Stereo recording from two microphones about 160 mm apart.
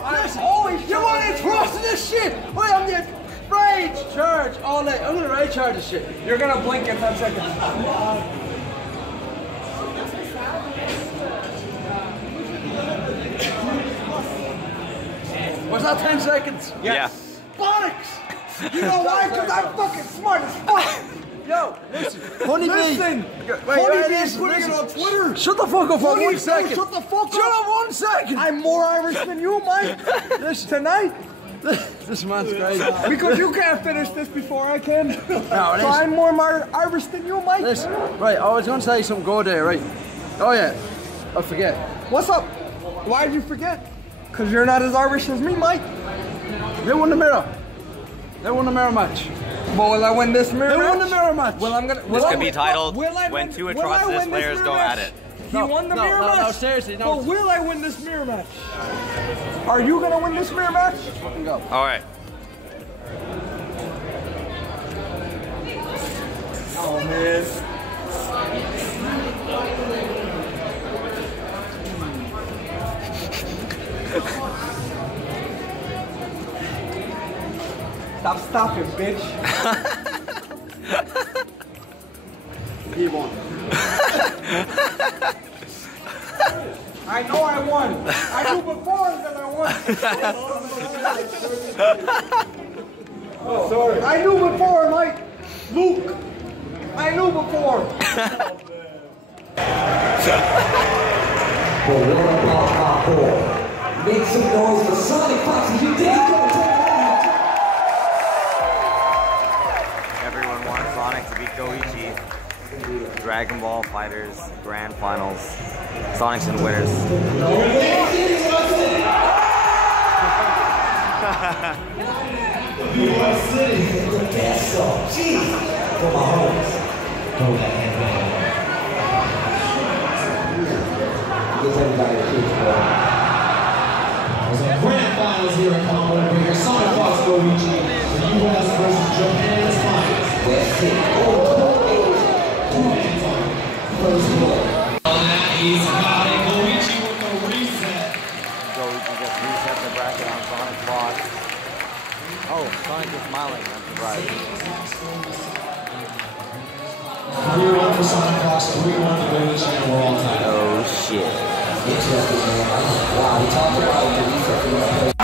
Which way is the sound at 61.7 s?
Centre (ahead or behind).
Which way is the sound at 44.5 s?
Centre (ahead or behind).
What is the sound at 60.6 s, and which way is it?
Speech, 25° left (ahead or behind).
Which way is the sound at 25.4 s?
20° right (ahead or behind).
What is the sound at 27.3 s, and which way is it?
Speech, 45° right (ahead or behind).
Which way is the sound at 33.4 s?
65° left (ahead or behind).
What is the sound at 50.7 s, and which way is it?
A man's voice, 35° right (ahead or behind).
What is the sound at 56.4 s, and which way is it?
Speech, 50° right (ahead or behind).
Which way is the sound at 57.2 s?
55° left (ahead or behind).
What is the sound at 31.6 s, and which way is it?
Speech, 25° right (ahead or behind).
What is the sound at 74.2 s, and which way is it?
Speech, centre (ahead or behind).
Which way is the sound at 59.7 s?
35° left (ahead or behind).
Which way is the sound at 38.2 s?
20° right (ahead or behind).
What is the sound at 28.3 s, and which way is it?
Speech, 25° left (ahead or behind).